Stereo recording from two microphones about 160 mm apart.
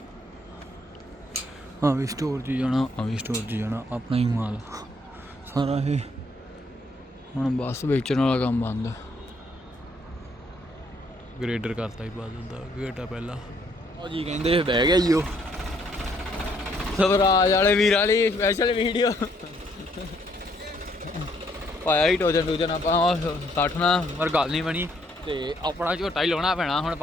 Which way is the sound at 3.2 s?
15° right (ahead or behind).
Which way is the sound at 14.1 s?
40° right (ahead or behind).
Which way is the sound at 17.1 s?
25° left (ahead or behind).